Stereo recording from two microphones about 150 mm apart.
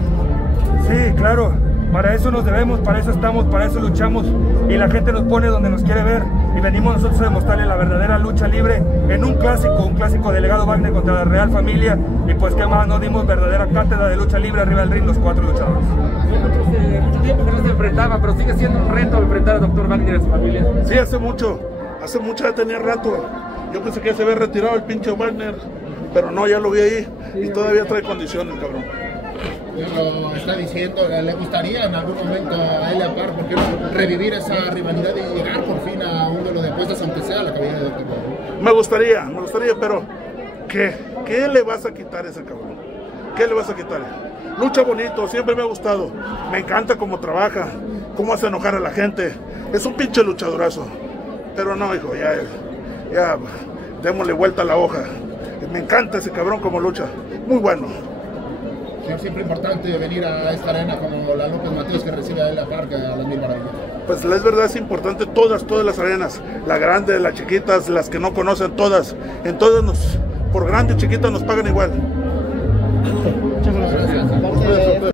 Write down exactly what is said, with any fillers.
Sí, claro, para eso nos debemos, para eso estamos, para eso luchamos y la gente nos pone donde nos quiere ver y venimos nosotros a demostrarle la verdadera lucha libre en un clásico, un clásico de Legado Wagner contra la Real Familia y pues qué más, nos dimos verdadera cátedra de lucha libre arriba del ring los cuatro luchadores. Hace mucho tiempo que no se enfrentaba, pero sigue siendo un reto enfrentar a doctor Wagner y a su familia. Sí, hace mucho, hace mucho ya tenía rato, yo pensé que ya se había retirado el pinche Wagner, pero no, ya lo vi ahí y todavía trae condiciones, cabrón. Lo está diciendo, le gustaría en algún momento a él aparte, porque revivir esa rivalidad y llegar por fin a un duelo de apuestas, aunque sea la cabina de doctor Wagner. Me gustaría, me gustaría, pero ¿qué? ¿Qué le vas a quitar a ese cabrón? ¿Qué le vas a quitar? Lucha bonito, siempre me ha gustado, me encanta cómo trabaja, cómo hace enojar a la gente, es un pinche luchadorazo, pero no, hijo, ya, ya, démosle vuelta a la hoja, me encanta ese cabrón como lucha, muy bueno. Siempre importante venir a esta arena como la López Mateos que recibe a Elia Park a las Mil Maravillas. Pues es verdad, es importante todas, todas las arenas, la grande, las chiquitas, las que no conocen, todas, en todas nos, por grande y chiquita nos pagan igual. Muchas gracias.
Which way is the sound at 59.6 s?
90° right.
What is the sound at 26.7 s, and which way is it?
A man's voice, centre (ahead or behind).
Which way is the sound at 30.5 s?
90° right.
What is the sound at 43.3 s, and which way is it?
A man's voice, 5° left (ahead or behind).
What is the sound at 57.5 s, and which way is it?
Speech, centre (ahead or behind).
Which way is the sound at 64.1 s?
10° left (ahead or behind).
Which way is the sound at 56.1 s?
10° left (ahead or behind).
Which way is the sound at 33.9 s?
90° right.